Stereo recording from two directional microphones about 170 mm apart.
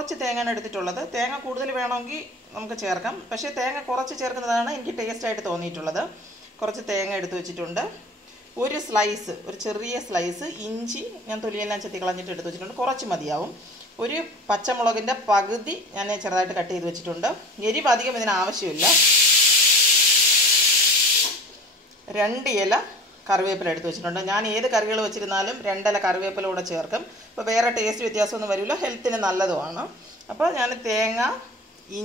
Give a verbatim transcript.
കുറച്ച് തേങ്ങയാണ് എടുത്തിട്ടുള്ളത്. തേങ്ങ കൂടുതൽ വേണമെങ്കിൽ നമുക്ക് ചേർക്കാം, പക്ഷേ തേങ്ങ കുറച്ച് ചേർക്കുന്നതാണ് എനിക്ക് ടേസ്റ്റായിട്ട് തോന്നിയിട്ടുള്ളത്. കുറച്ച് തേങ്ങ എടുത്ത് വെച്ചിട്ടുണ്ട്. ഒരു സ്ലൈസ്, ഒരു ചെറിയ സ്ലൈസ് ഇഞ്ചി ഞാൻ തൊലിയെല്ലാം ചെത്തി കളഞ്ഞിട്ട് എടുത്ത് വെച്ചിട്ടുണ്ട്, കുറച്ച് മതിയാവും. ഒരു പച്ചമുളകിൻ്റെ പകുതി ഞാൻ ചെറുതായിട്ട് കട്ട് ചെയ്ത് വെച്ചിട്ടുണ്ട്. എരിവ് അധികം ഇതിന് ആവശ്യമില്ല. രണ്ട് ഇല കറിവേപ്പില എടുത്ത് വെച്ചിട്ടുണ്ട്. ഞാൻ ഏത് കറികൾ വെച്ചിരുന്നാലും രണ്ടില കറിവേപ്പില കൂടെ ചേർക്കും. അപ്പോൾ വേറെ ടേസ്റ്റ് വ്യത്യാസമൊന്നും വരില്ല, ഹെൽത്തിന് നല്ലതുമാണ്. അപ്പോൾ ഞാൻ തേങ്ങ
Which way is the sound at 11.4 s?
5° right (ahead or behind).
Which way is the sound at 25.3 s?
15° right (ahead or behind).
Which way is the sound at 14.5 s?
5° right (ahead or behind).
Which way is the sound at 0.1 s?
Centre (ahead or behind).